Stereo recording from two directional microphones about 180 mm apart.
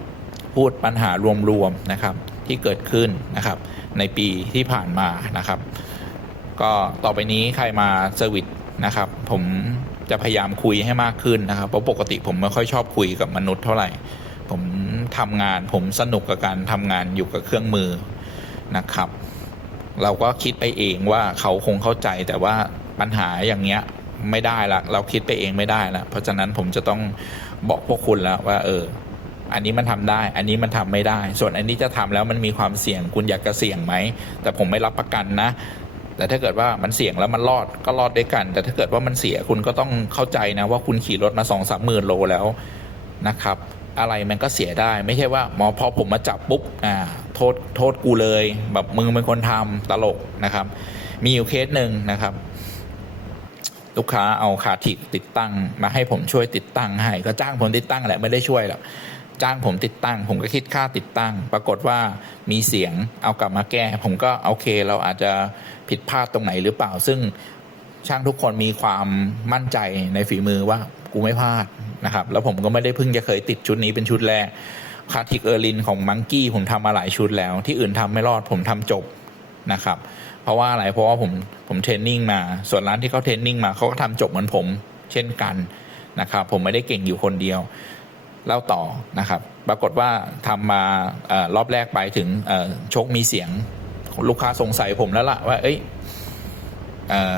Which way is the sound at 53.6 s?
5° right (ahead or behind).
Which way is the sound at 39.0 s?
10° right (ahead or behind).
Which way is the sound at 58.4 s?
15° right (ahead or behind).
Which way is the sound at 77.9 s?
10° right (ahead or behind).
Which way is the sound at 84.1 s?
15° right (ahead or behind).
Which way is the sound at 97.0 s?
Centre (ahead or behind).